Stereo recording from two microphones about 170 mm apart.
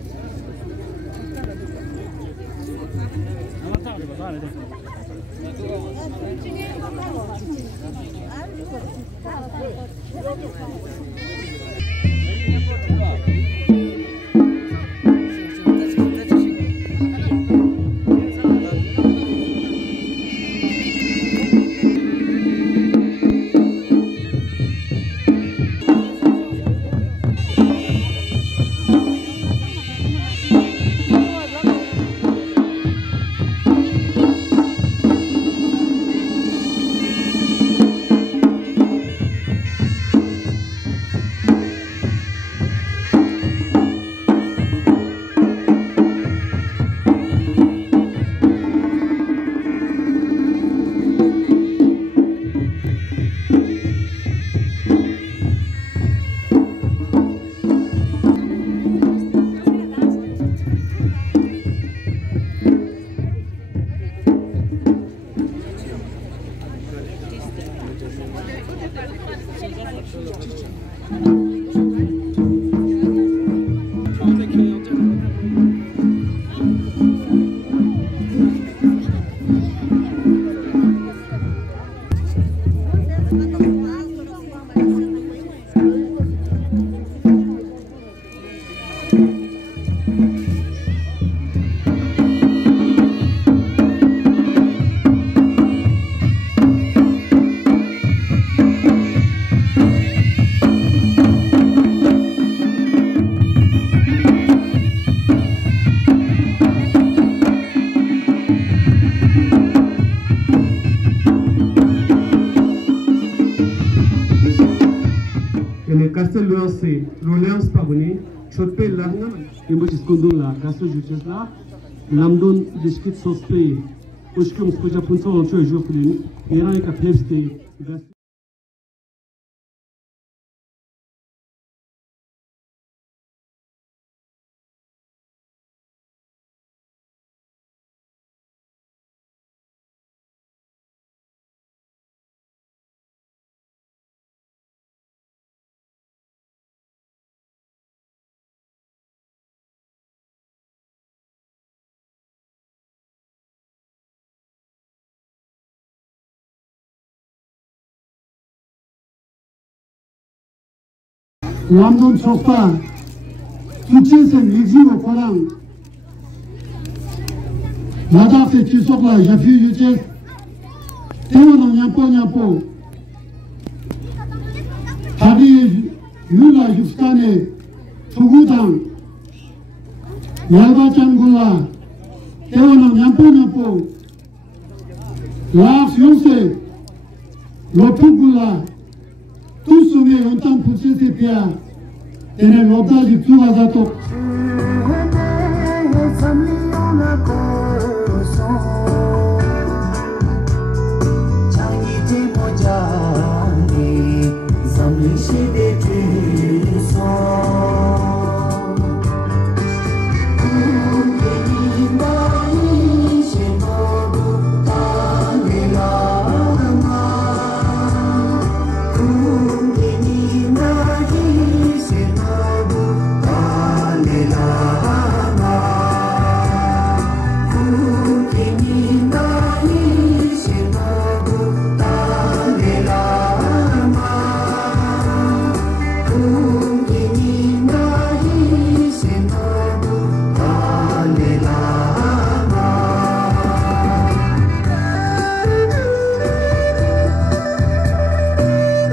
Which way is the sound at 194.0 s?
10° right (ahead or behind).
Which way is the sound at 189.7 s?
35° right (ahead or behind).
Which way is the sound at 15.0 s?
10° right (ahead or behind).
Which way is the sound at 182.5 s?
35° right (ahead or behind).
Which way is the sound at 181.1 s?
30° right (ahead or behind).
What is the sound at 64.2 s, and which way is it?
Music, 55° left (ahead or behind).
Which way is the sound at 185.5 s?
35° right (ahead or behind).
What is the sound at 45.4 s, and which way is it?
Music, 15° right (ahead or behind).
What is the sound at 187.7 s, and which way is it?
A man's voice, 30° right (ahead or behind).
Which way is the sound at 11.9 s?
50° left (ahead or behind).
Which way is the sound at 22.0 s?
75° left (ahead or behind).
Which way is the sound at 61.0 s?
45° left (ahead or behind).